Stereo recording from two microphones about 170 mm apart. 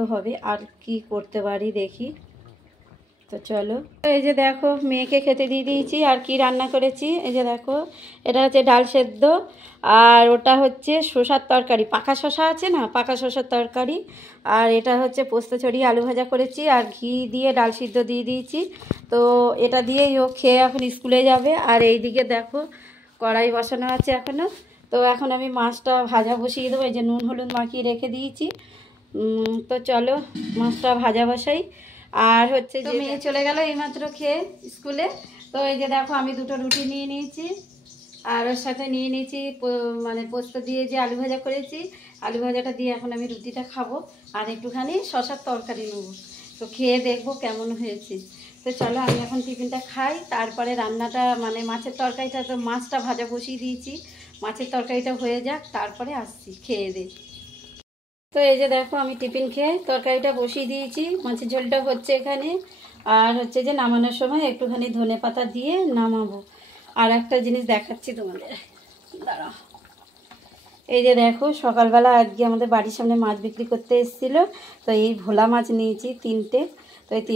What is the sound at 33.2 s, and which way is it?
Speech, centre (ahead or behind).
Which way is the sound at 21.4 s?
20° right (ahead or behind).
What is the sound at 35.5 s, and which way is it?
A woman's voice, centre (ahead or behind).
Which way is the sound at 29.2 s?
15° right (ahead or behind).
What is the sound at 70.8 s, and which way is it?
Speech, 35° right (ahead or behind).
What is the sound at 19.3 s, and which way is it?
Speech, 20° right (ahead or behind).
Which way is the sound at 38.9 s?
10° left (ahead or behind).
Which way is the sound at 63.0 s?
35° right (ahead or behind).